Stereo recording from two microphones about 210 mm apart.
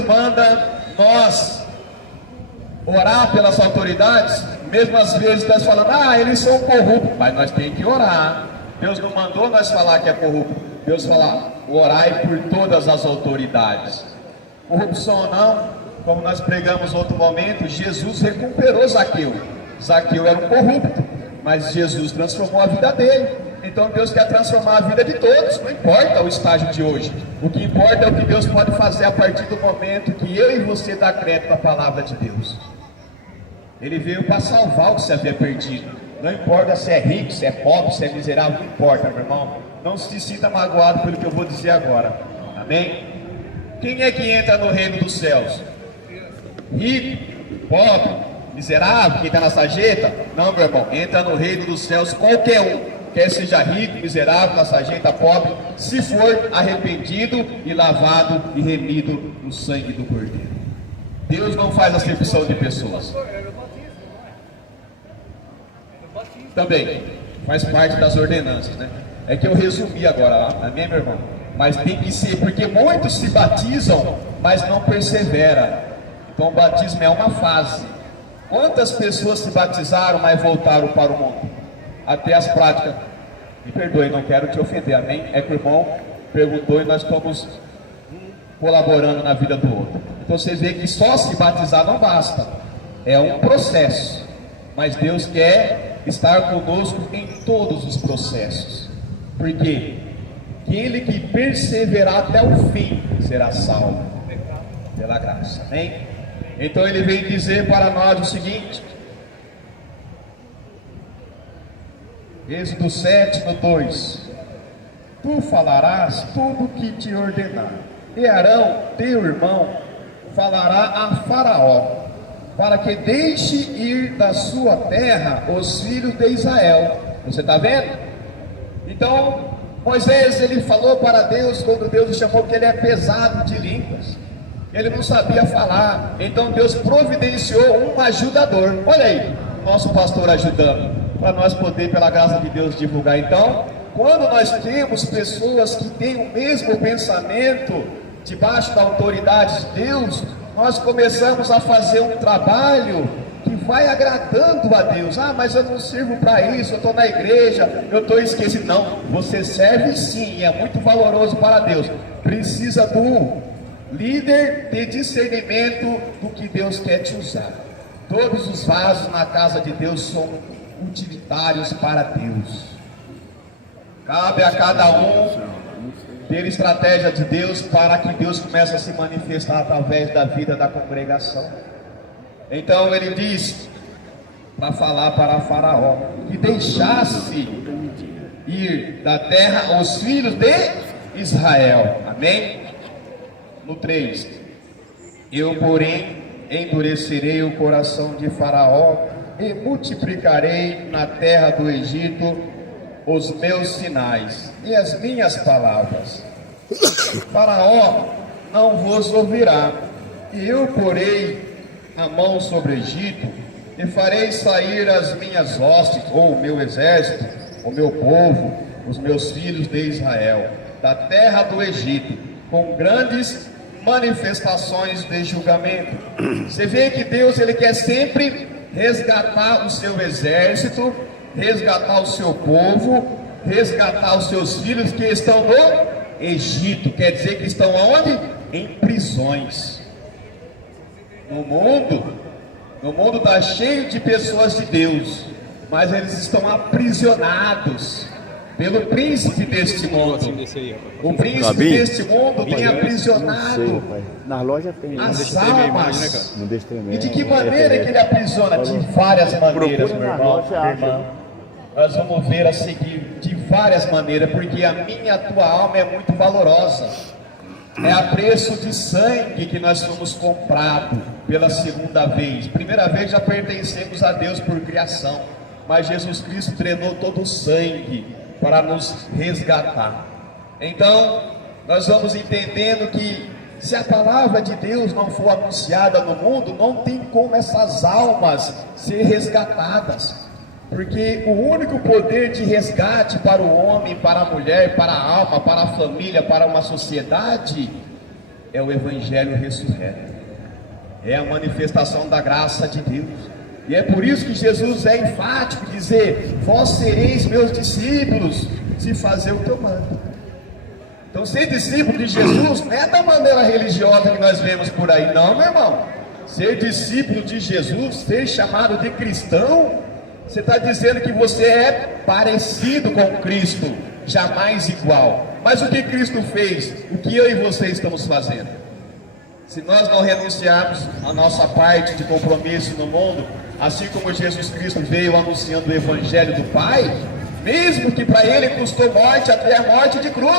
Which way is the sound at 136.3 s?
55° left (ahead or behind).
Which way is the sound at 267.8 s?
55° left (ahead or behind).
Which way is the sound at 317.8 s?
55° left (ahead or behind).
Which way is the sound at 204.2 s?
55° left (ahead or behind).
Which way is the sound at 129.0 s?
50° left (ahead or behind).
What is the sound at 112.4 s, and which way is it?
Speech, 50° left (ahead or behind).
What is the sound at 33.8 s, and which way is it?
A man's voice, 55° left (ahead or behind).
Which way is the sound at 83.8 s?
55° left (ahead or behind).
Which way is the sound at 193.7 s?
55° left (ahead or behind).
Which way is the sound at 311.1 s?
55° left (ahead or behind).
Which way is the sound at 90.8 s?
55° left (ahead or behind).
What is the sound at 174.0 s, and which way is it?
A man's voice, 55° left (ahead or behind).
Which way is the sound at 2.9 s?
55° left (ahead or behind).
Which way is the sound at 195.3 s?
55° left (ahead or behind).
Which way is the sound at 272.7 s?
55° left (ahead or behind).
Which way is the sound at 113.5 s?
50° left (ahead or behind).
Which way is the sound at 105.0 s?
55° left (ahead or behind).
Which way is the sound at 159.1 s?
55° left (ahead or behind).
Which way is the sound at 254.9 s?
55° left (ahead or behind).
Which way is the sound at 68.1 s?
55° left (ahead or behind).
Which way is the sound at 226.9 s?
55° left (ahead or behind).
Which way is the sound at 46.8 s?
55° left (ahead or behind).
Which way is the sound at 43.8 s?
55° left (ahead or behind).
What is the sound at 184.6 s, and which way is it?
A man's voice, 55° left (ahead or behind).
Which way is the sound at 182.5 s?
55° left (ahead or behind).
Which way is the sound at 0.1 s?
55° left (ahead or behind).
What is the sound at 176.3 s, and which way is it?
A man's voice, 55° left (ahead or behind).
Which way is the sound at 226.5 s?
55° left (ahead or behind).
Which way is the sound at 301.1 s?
55° left (ahead or behind).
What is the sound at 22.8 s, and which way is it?
A man's voice, 55° left (ahead or behind).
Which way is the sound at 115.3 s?
50° left (ahead or behind).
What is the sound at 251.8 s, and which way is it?
A man's voice, 55° left (ahead or behind).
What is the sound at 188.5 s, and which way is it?
A man's voice, 55° left (ahead or behind).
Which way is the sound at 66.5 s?
55° left (ahead or behind).